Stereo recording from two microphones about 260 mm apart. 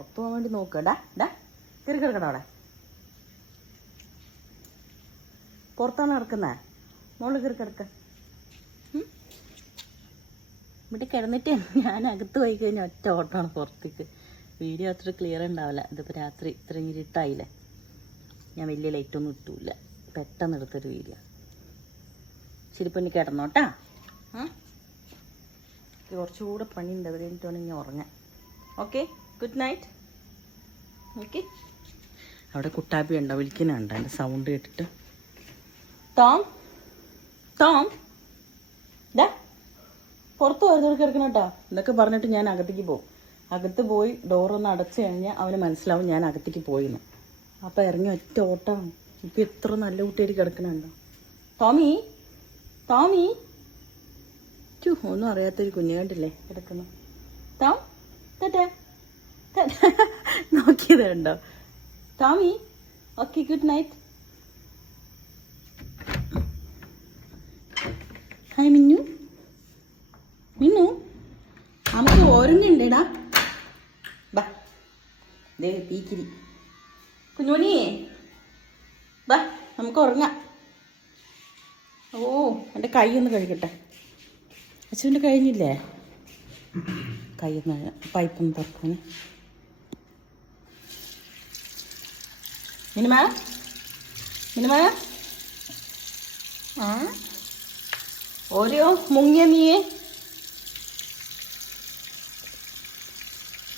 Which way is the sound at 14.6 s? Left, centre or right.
Centre.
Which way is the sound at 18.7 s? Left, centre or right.
Centre.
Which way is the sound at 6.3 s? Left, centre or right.
Centre.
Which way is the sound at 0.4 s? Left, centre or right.
Centre.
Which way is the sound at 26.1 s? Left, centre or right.
Centre.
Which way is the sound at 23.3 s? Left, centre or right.
Centre.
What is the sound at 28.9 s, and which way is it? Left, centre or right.
Speech, centre.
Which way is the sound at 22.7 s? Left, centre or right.
Centre.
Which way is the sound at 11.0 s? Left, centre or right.
Right.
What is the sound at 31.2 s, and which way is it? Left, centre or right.
Speech, centre.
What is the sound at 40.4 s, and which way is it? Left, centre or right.
A woman's voice, right.